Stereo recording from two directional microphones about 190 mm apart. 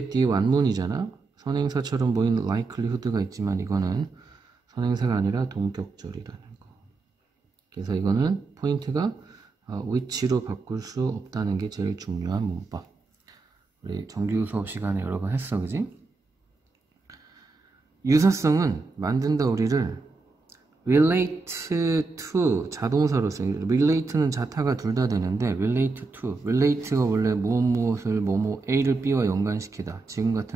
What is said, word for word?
뒤에 완문이잖아. 선행사처럼 보이는 likelihood가 있지만 이거는 선행사가 아니라 동격절이라는 거. 그래서 이거는 포인트가 which로 바꿀 수 없다는 게 제일 중요한 문법. 우리 정규 수업 시간에 여러 번 했어, 그지? 유사성은 만든다 우리를 relate to 자동사로 써요. relate는 자타가 둘 다 되는데 relate to, relate가 원래 무엇 무엇을 뭐뭐 A를 B와 연관시키다. 지금 같은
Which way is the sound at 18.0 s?
15° right (ahead or behind).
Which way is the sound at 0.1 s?
20° right (ahead or behind).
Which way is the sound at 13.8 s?
20° right (ahead or behind).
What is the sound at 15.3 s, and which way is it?
Speech, 10° right (ahead or behind).